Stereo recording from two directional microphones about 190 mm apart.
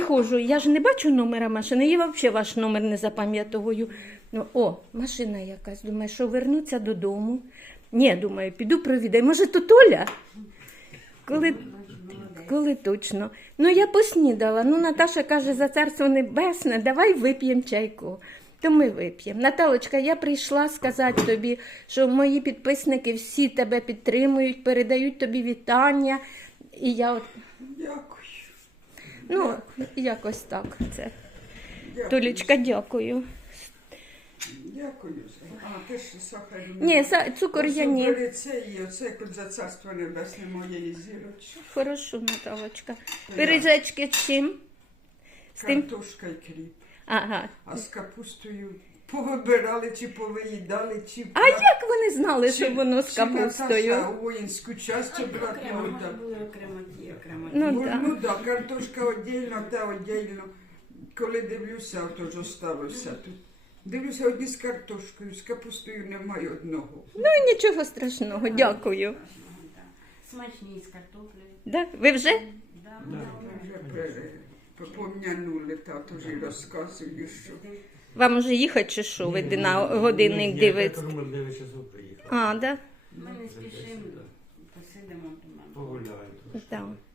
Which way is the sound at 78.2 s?
Centre (ahead or behind).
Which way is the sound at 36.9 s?
10° right (ahead or behind).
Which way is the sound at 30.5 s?
10° right (ahead or behind).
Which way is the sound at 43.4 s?
5° right (ahead or behind).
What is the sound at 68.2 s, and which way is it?
Speech, 15° right (ahead or behind).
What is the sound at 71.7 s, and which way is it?
Speech, centre (ahead or behind).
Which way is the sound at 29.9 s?
20° right (ahead or behind).